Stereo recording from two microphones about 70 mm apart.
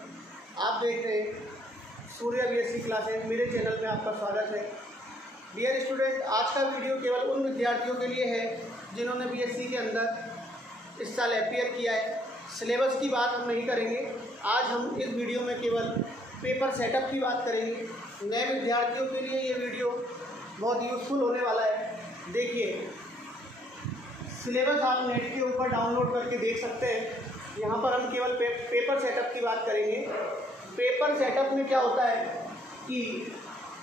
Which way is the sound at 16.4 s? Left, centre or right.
Centre.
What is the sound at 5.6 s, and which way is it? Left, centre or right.
A man's voice, right.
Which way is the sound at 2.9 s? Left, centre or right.
Right.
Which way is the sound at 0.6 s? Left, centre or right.
Right.